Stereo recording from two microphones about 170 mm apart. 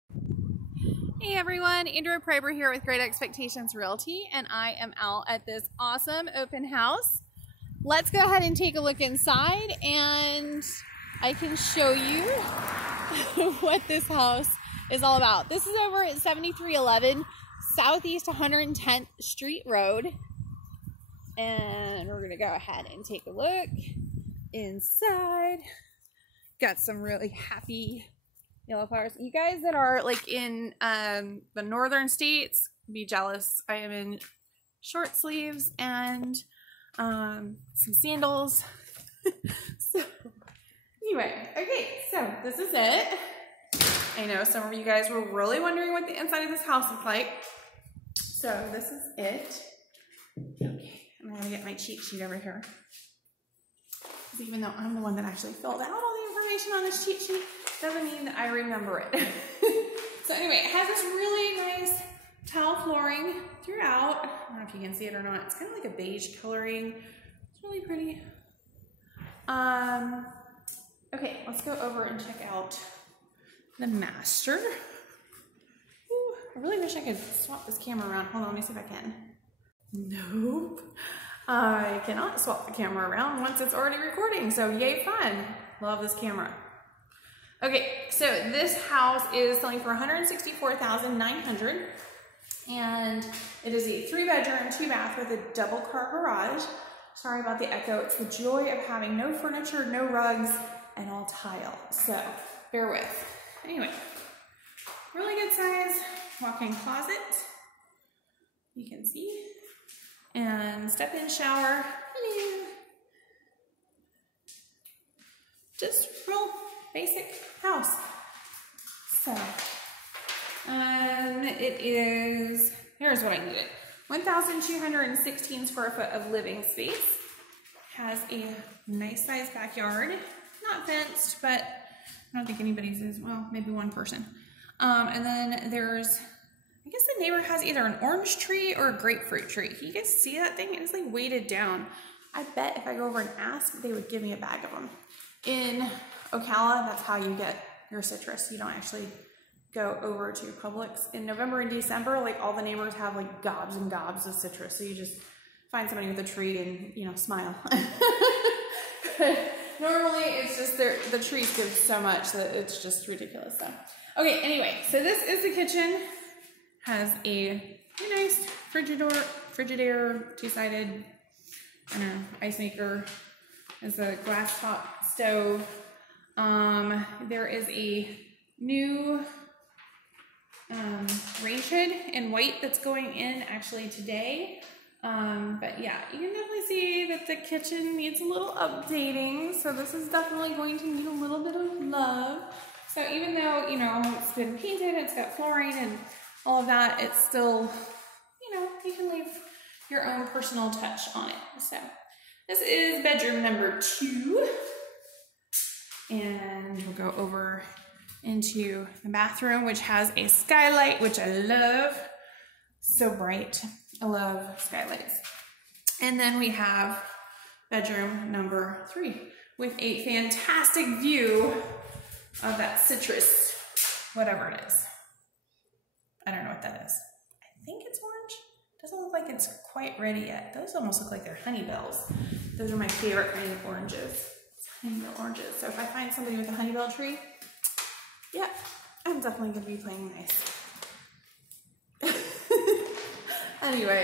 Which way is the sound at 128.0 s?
45° right (ahead or behind).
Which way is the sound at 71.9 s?
35° right (ahead or behind).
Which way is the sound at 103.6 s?
65° right (ahead or behind).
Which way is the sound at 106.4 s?
75° right (ahead or behind).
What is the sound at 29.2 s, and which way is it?
Speech, 45° left (ahead or behind).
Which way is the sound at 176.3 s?
60° right (ahead or behind).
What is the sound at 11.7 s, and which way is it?
A woman's voice, 30° left (ahead or behind).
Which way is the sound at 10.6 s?
60° left (ahead or behind).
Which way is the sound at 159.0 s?
15° right (ahead or behind).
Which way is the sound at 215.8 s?
65° right (ahead or behind).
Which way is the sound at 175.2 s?
45° right (ahead or behind).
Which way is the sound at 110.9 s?
55° right (ahead or behind).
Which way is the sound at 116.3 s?
70° right (ahead or behind).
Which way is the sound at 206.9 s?
70° right (ahead or behind).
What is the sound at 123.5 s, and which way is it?
A woman's voice, 20° right (ahead or behind).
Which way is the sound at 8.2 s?
20° left (ahead or behind).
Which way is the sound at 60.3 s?
30° right (ahead or behind).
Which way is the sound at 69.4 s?
5° right (ahead or behind).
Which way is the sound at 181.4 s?
55° right (ahead or behind).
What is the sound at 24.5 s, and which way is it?
A woman's voice, 60° left (ahead or behind).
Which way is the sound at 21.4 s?
45° left (ahead or behind).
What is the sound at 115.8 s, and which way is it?
Speech, 55° right (ahead or behind).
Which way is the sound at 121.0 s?
45° right (ahead or behind).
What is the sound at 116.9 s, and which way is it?
A woman's voice, 55° right (ahead or behind).